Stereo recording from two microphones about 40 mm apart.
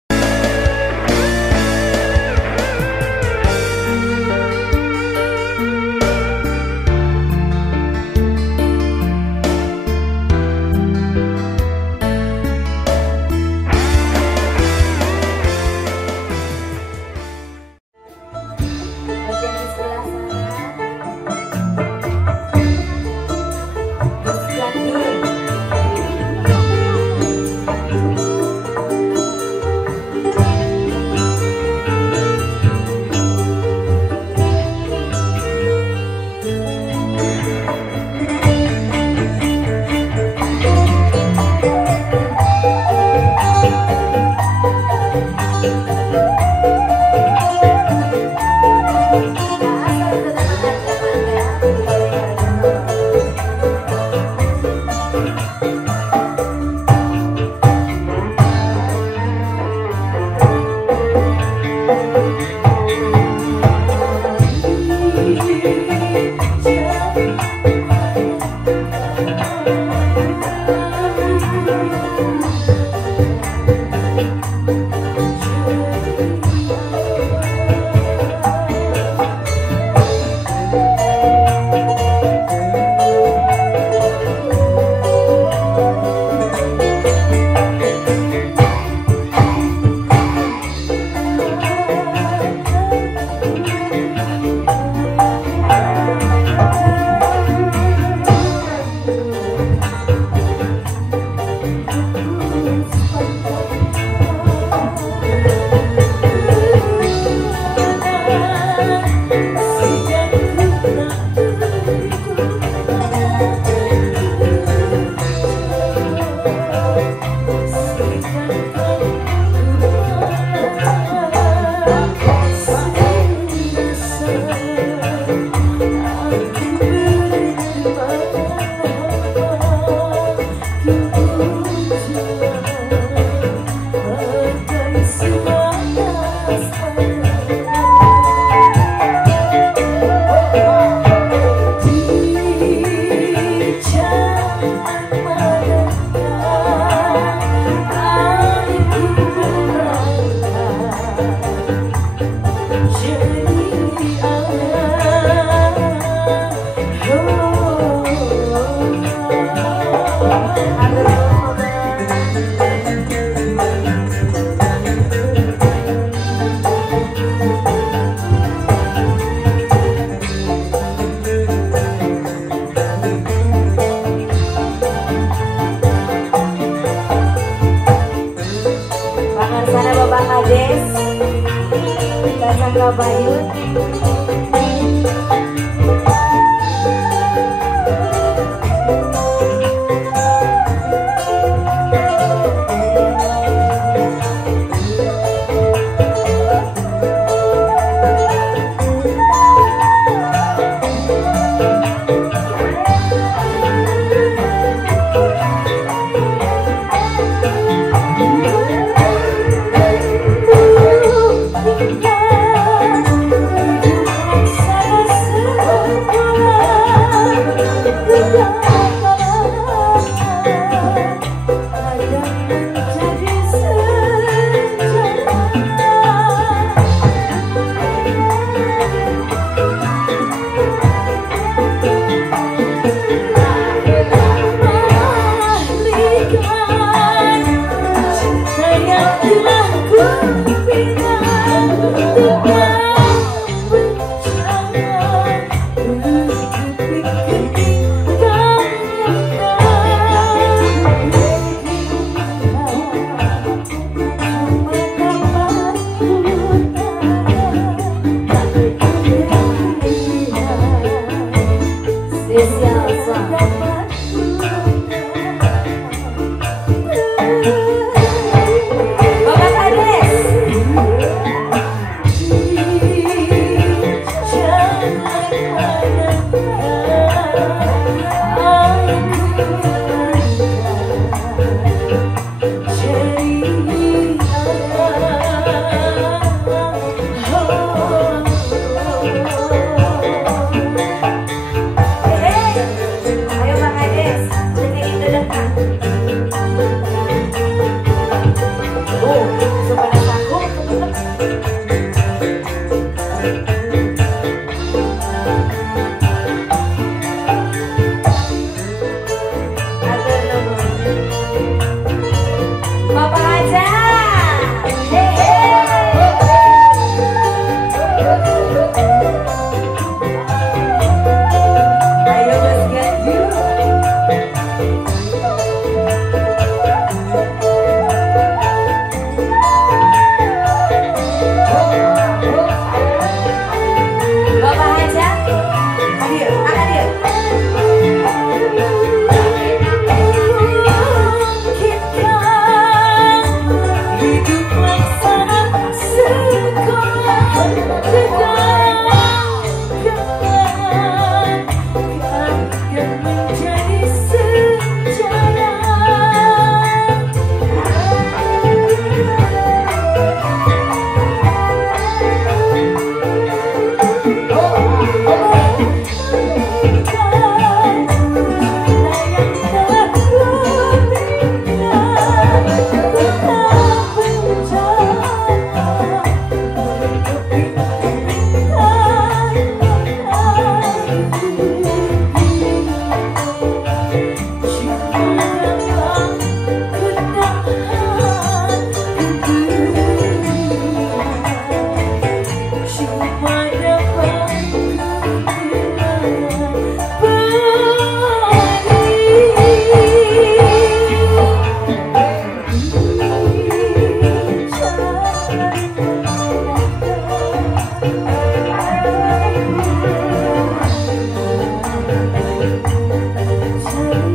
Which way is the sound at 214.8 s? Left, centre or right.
Left.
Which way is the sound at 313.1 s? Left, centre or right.
Left.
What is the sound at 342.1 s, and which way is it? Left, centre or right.
Music, left.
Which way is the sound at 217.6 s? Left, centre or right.
Left.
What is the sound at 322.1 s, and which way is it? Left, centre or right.
Music, left.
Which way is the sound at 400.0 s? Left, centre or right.
Left.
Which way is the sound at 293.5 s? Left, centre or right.
Left.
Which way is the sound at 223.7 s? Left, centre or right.
Left.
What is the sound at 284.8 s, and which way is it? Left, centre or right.
Music, left.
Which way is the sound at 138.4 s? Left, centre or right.
Centre.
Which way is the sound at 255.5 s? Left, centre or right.
Centre.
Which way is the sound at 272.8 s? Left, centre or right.
Left.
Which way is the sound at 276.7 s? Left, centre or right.
Left.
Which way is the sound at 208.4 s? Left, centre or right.
Left.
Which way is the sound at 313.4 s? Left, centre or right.
Left.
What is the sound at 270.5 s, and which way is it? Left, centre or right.
Music, left.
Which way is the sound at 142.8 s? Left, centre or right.
Left.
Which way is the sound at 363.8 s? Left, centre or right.
Left.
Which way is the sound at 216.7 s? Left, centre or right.
Centre.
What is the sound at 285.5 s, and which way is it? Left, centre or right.
Music, left.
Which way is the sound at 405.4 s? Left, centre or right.
Left.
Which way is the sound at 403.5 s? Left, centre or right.
Left.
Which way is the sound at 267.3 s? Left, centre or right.
Centre.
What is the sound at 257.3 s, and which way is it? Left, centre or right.
Music, centre.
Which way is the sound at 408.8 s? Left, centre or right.
Left.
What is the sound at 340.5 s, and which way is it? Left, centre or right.
Music, left.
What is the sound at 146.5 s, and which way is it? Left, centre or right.
Music, left.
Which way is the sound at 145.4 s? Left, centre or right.
Left.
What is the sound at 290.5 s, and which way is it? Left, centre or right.
Music, centre.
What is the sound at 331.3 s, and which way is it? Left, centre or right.
Music, left.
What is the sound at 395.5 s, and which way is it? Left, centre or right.
Music, left.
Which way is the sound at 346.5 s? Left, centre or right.
Left.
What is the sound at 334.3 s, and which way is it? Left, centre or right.
Music, left.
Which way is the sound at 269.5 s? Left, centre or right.
Left.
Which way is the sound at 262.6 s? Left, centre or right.
Left.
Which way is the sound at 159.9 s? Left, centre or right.
Left.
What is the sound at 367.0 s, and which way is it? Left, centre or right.
Music, left.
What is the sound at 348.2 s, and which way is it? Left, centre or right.
Music, left.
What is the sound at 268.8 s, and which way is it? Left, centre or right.
Music, centre.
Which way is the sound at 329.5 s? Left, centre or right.
Left.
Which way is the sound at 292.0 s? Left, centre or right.
Left.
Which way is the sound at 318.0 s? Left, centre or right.
Left.